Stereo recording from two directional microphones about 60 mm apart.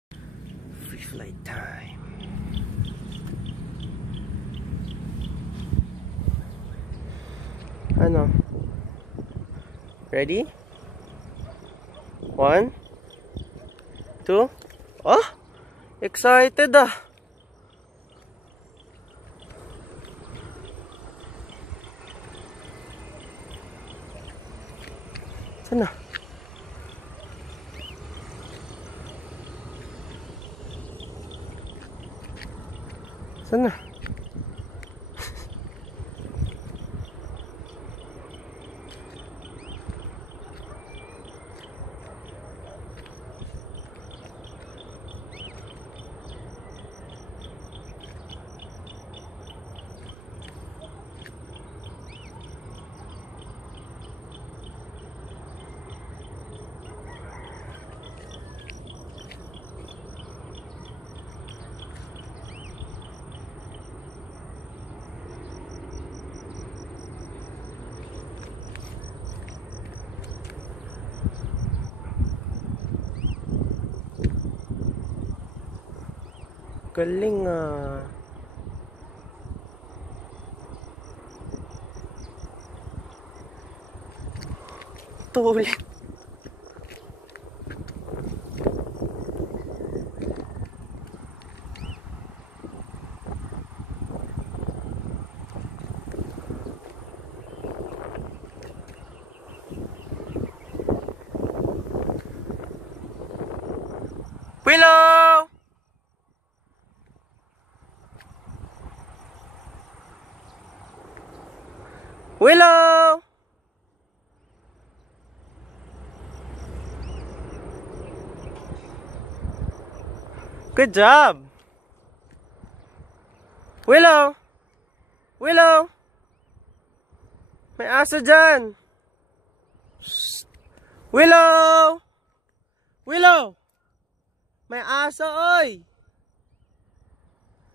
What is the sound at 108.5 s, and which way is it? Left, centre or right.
Cricket, centre.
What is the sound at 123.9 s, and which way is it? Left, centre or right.
Speech, right.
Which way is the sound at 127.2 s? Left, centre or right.
Right.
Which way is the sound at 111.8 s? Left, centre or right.
Centre.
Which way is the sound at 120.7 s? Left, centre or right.
Right.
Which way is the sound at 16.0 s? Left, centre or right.
Left.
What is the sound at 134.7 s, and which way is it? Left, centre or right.
Speech, right.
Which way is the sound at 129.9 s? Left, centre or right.
Right.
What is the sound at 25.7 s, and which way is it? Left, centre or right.
Speech, left.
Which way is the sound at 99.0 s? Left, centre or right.
Centre.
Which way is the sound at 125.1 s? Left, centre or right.
Right.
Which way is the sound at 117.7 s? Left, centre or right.
Centre.